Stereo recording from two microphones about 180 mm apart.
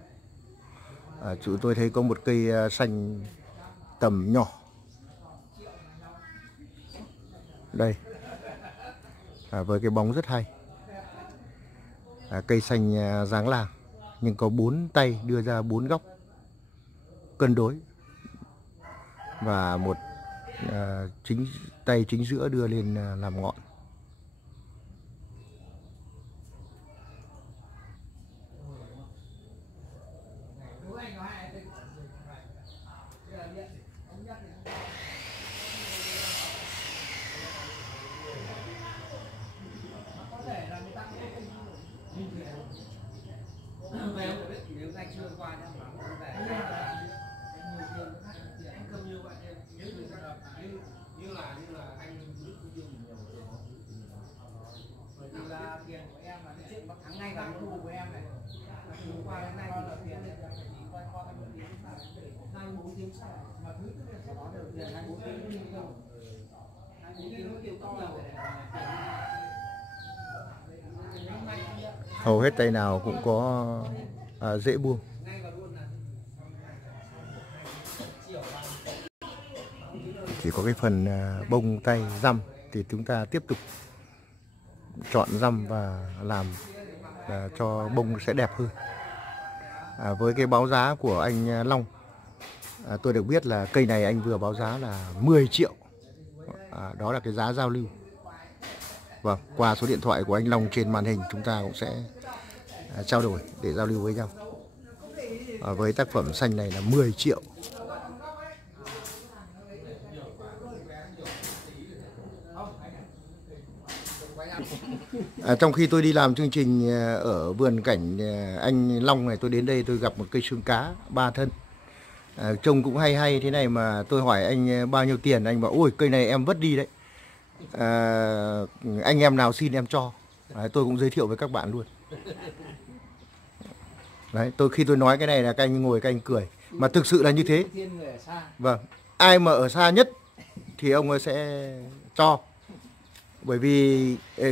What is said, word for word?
À, chú tôi thấy có một cây xanh tầm nhỏ. Đây. À, với cái bóng rất hay. À, cây xanh dáng làng nhưng có bốn tay đưa ra bốn góc cân đối và một à, chính tay chính giữa đưa lên làm ngọn. Hầu hết tay nào cũng có à, dễ buông. Chỉ có cái phần à, bông tay răm thì chúng ta tiếp tục chọn răm và làm à, cho bông sẽ đẹp hơn. À, với cái báo giá của anh Long, à, tôi được biết là cây này anh vừa báo giá là mười triệu. À, đó là cái giá giao lưu. Vâng, qua số điện thoại của anh Long trên màn hình chúng ta cũng sẽ à, trao đổi để giao lưu với nhau. À, với tác phẩm xanh này là mười triệu. À, trong khi tôi đi làm chương trình ở vườn cảnh anh Long này, tôi đến đây tôi gặp một cây xương cá ba thân. À, trông cũng hay hay thế này mà tôi hỏi anh bao nhiêu tiền, anh bảo ôi cây này em vất đi đấy. À, anh em nào xin em cho. À, tôi cũng giới thiệu với các bạn luôn. Đấy, tôi khi tôi nói cái này là các anh ngồi các anh cười, mà thực sự là như thế. Vâng, ai mà ở xa nhất thì ông ấy sẽ cho, bởi vì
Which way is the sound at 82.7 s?
15° left (ahead or behind).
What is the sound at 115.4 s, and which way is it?
Speech, centre (ahead or behind).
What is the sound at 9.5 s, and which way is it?
Speech, 5° left (ahead or behind).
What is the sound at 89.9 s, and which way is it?
Speech, centre (ahead or behind).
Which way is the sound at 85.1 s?
10° left (ahead or behind).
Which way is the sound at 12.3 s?
5° left (ahead or behind).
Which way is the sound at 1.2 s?
5° left (ahead or behind).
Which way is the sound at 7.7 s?
15° left (ahead or behind).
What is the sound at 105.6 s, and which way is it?
Speech, centre (ahead or behind).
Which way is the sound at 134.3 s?
5° left (ahead or behind).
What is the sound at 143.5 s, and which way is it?
Speech, centre (ahead or behind).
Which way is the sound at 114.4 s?
20° right (ahead or behind).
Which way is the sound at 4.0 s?
20° left (ahead or behind).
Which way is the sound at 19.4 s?
10° left (ahead or behind).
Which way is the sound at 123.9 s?
5° left (ahead or behind).